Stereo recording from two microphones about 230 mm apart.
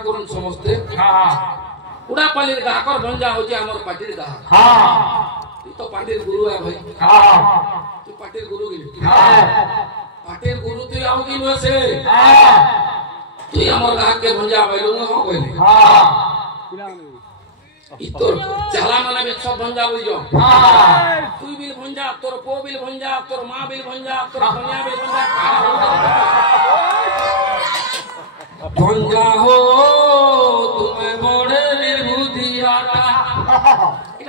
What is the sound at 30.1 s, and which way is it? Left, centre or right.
Music, left.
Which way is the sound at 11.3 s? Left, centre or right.
Left.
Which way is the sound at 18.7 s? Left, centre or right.
Left.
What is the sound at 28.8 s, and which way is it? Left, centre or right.
A man's voice, left.